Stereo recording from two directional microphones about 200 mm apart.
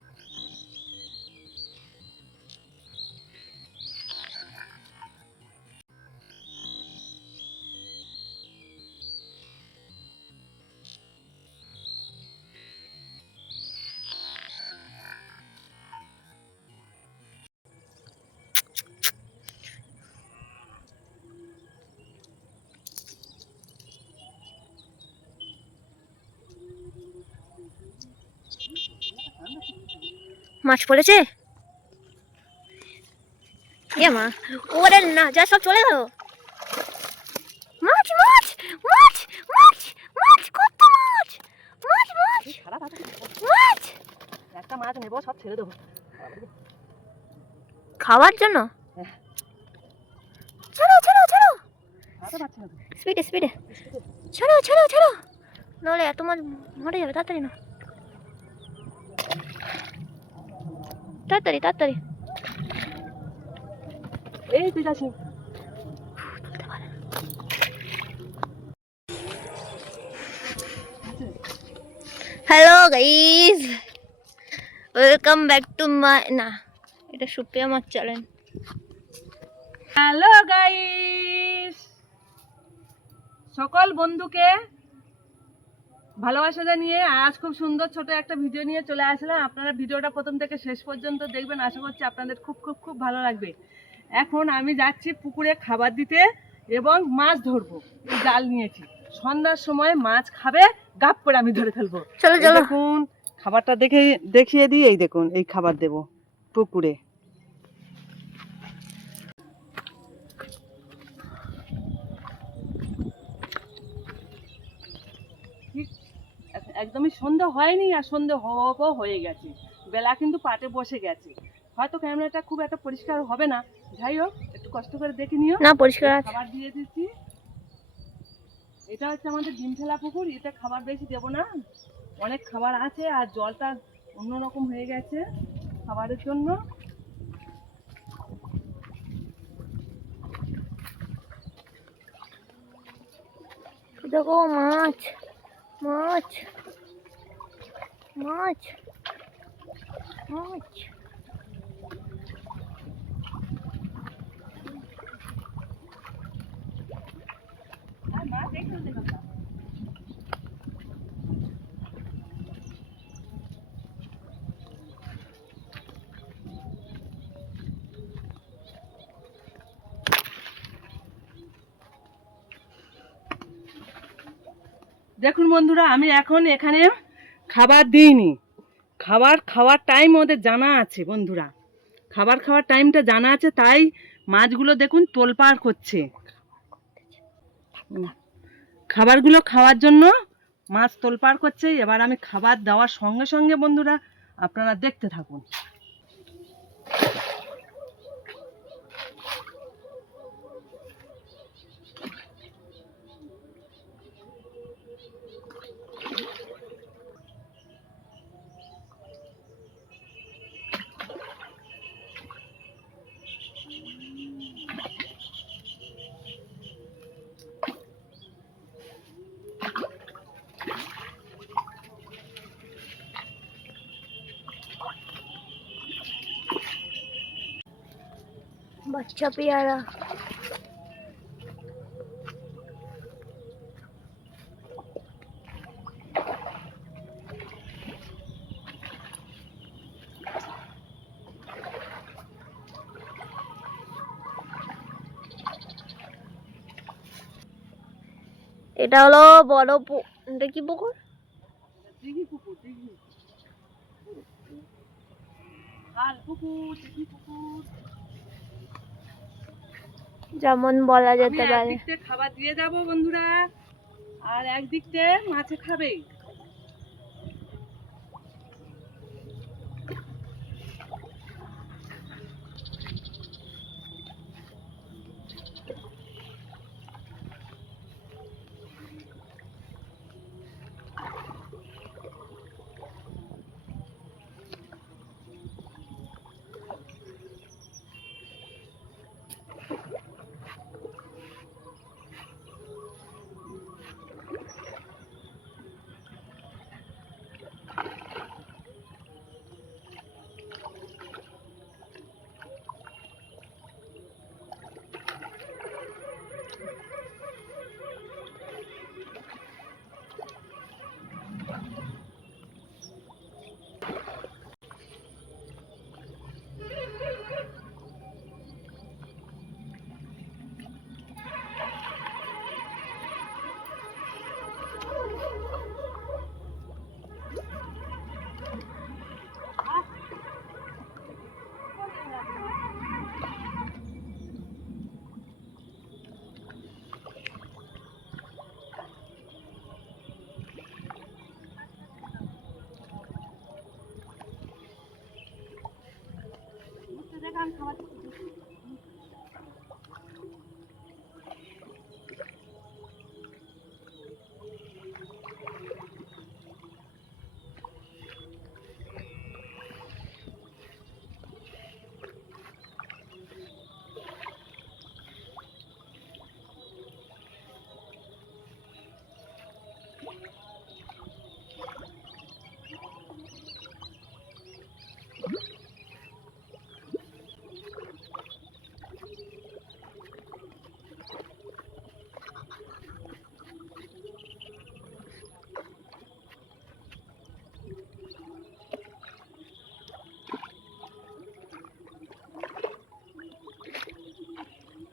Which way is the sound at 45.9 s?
5° right (ahead or behind).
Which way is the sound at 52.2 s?
15° right (ahead or behind).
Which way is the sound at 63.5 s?
10° right (ahead or behind).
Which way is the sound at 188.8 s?
60° right (ahead or behind).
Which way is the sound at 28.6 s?
Centre (ahead or behind).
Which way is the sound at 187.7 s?
20° right (ahead or behind).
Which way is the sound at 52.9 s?
10° right (ahead or behind).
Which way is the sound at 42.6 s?
25° right (ahead or behind).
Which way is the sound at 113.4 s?
15° right (ahead or behind).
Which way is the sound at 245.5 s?
25° right (ahead or behind).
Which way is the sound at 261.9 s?
70° right (ahead or behind).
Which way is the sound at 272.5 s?
75° right (ahead or behind).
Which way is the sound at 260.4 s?
10° right (ahead or behind).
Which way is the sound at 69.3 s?
10° right (ahead or behind).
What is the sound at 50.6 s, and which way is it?
Clip-clop, 15° right (ahead or behind).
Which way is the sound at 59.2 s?
35° right (ahead or behind).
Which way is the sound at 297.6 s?
10° right (ahead or behind).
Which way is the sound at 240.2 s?
20° left (ahead or behind).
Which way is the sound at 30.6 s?
10° right (ahead or behind).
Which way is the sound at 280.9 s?
15° left (ahead or behind).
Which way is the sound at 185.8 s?
65° right (ahead or behind).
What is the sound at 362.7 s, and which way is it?
Wild animals, 20° left (ahead or behind).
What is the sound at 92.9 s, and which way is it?
Speech, 10° right (ahead or behind).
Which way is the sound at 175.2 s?
70° right (ahead or behind).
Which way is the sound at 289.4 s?
30° left (ahead or behind).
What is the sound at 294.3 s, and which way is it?
Trickle, 30° left (ahead or behind).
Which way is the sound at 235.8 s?
30° left (ahead or behind).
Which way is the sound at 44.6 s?
15° right (ahead or behind).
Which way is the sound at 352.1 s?
25° left (ahead or behind).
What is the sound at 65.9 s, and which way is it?
Biting, 10° right (ahead or behind).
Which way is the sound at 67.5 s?
45° right (ahead or behind).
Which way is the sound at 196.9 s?
20° right (ahead or behind).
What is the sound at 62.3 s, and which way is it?
Splash, 60° right (ahead or behind).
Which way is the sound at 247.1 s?
55° right (ahead or behind).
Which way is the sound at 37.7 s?
5° right (ahead or behind).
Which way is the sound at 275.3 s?
75° right (ahead or behind).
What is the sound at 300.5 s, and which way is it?
Water, 35° right (ahead or behind).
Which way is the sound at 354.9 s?
25° left (ahead or behind).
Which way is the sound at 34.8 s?
Centre (ahead or behind).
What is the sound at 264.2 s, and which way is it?
Speech, 40° right (ahead or behind).